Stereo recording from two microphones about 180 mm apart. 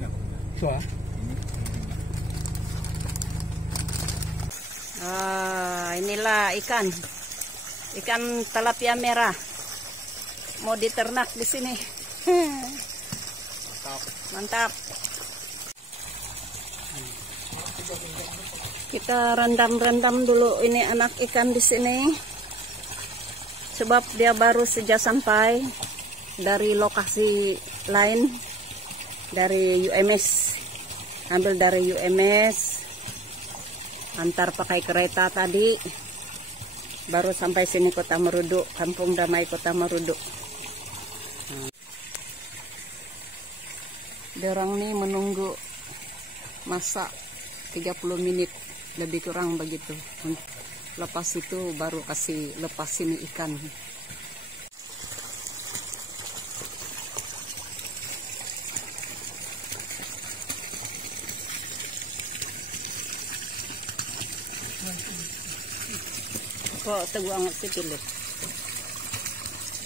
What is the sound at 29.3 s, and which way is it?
Speech, 20° right (ahead or behind).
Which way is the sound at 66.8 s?
Centre (ahead or behind).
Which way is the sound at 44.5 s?
25° right (ahead or behind).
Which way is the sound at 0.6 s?
55° left (ahead or behind).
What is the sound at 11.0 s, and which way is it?
Speech, centre (ahead or behind).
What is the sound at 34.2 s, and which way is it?
Speech, 20° right (ahead or behind).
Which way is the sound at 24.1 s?
15° right (ahead or behind).